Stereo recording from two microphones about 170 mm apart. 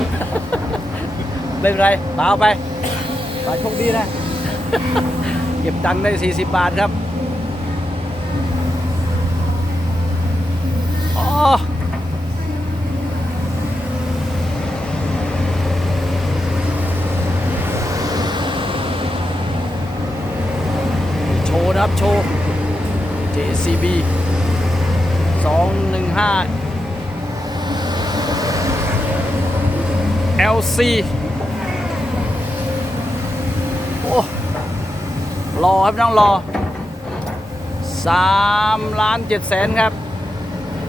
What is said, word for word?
ไม่เป็นไรป๋าเอาไปป๋าโชคดีนะเก็บตังค์ได้สี่สิบบาทครับอ๋อโชว์นะครับโชว์ เจ ซี บี สองหนึ่งห้า แอล ซี โอ้รอครับน้องรอสามล้านเจ็ดแสนครับ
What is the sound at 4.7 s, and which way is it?
Speech, centre (ahead or behind).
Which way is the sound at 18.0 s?
20° right (ahead or behind).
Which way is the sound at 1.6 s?
10° left (ahead or behind).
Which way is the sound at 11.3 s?
Centre (ahead or behind).